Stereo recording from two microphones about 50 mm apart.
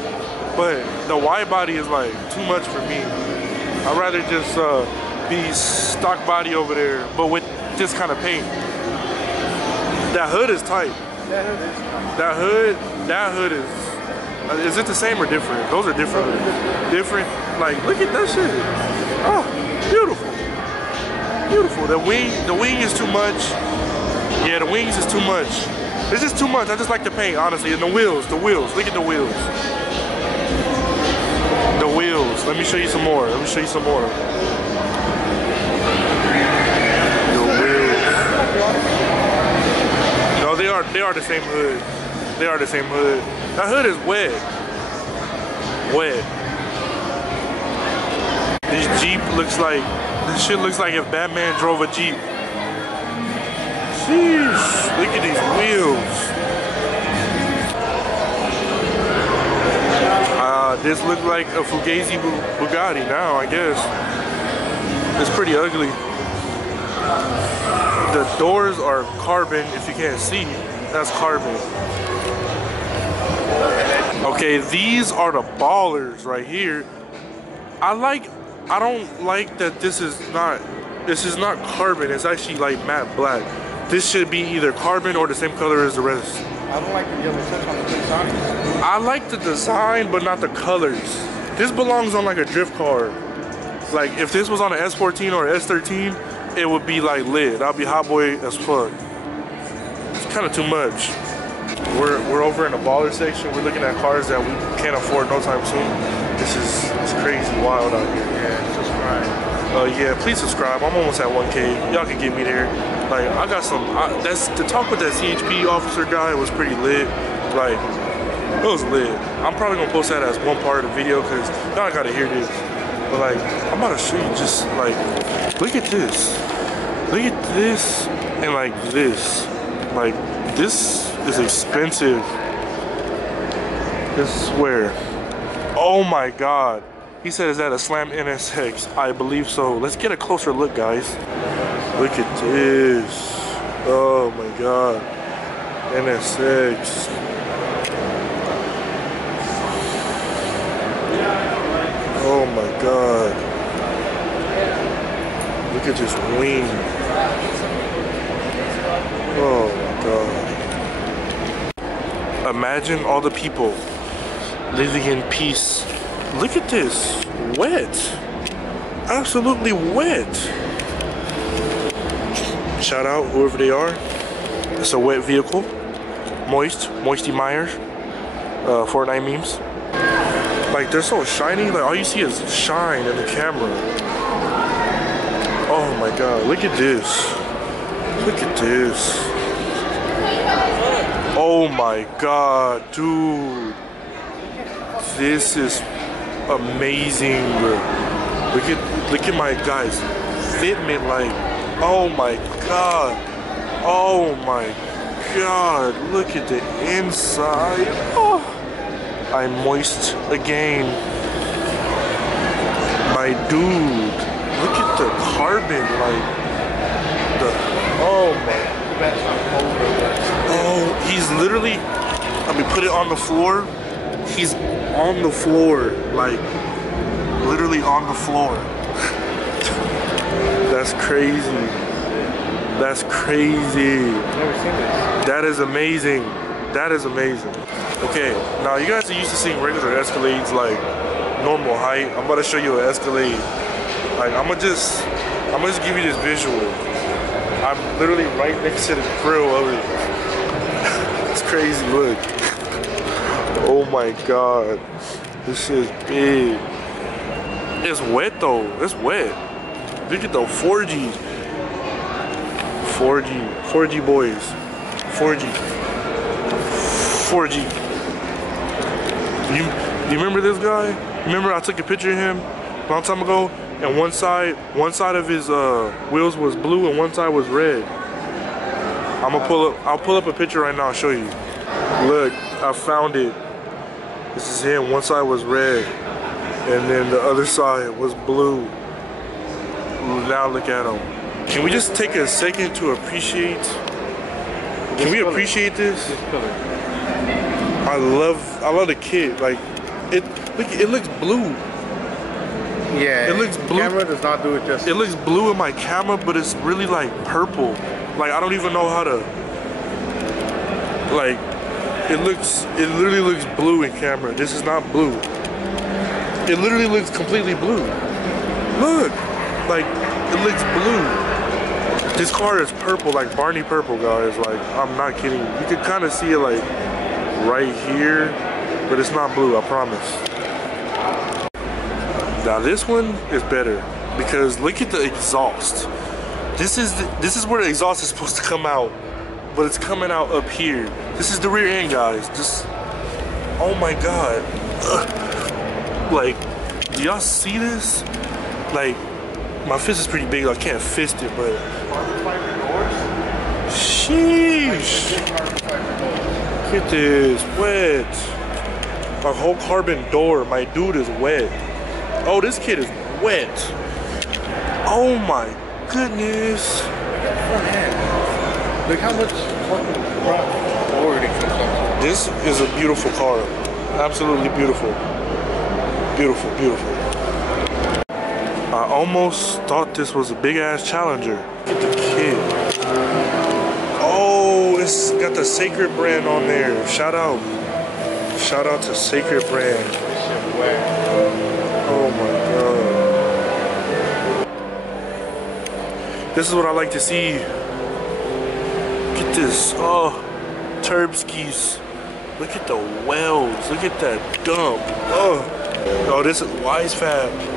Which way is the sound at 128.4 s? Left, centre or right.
Centre.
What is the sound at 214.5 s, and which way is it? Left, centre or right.
Speech, centre.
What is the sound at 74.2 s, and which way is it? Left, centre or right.
Speech, centre.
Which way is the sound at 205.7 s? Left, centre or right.
Centre.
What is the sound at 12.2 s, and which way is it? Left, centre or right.
Speech, centre.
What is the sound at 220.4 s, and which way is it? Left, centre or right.
Music, centre.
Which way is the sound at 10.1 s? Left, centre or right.
Centre.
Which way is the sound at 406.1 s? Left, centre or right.
Centre.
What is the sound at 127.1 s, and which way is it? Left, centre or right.
Speech, left.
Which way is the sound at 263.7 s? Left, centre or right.
Centre.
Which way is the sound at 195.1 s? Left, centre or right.
Centre.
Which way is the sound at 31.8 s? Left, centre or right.
Left.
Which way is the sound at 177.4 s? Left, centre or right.
Centre.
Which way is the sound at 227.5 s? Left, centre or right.
Centre.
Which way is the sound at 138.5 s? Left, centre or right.
Left.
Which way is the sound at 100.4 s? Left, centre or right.
Centre.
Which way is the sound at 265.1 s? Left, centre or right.
Centre.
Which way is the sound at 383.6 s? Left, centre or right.
Centre.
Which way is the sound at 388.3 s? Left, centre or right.
Centre.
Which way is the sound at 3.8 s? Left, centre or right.
Centre.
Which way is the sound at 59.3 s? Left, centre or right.
Centre.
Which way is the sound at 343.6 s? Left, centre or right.
Centre.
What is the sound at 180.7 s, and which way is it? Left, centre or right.
Speech, centre.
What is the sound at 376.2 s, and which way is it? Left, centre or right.
Speech, centre.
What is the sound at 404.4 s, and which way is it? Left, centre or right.
Speech, centre.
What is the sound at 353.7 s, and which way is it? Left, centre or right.
Rub, centre.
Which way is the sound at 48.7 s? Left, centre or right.
Centre.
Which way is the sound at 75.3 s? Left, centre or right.
Left.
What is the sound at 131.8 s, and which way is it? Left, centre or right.
Speech, centre.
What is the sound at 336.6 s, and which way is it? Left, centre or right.
Speech, centre.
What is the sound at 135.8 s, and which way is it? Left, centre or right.
Speech, centre.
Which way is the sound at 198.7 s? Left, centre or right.
Centre.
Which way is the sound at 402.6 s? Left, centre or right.
Centre.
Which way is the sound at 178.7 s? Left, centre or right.
Centre.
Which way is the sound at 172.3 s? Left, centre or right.
Centre.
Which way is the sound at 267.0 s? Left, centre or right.
Centre.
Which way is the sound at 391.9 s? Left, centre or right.
Centre.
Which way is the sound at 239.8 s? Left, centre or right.
Centre.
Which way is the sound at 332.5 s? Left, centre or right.
Centre.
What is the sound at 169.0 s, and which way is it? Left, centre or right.
Speech, centre.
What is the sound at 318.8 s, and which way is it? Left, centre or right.
Speech, centre.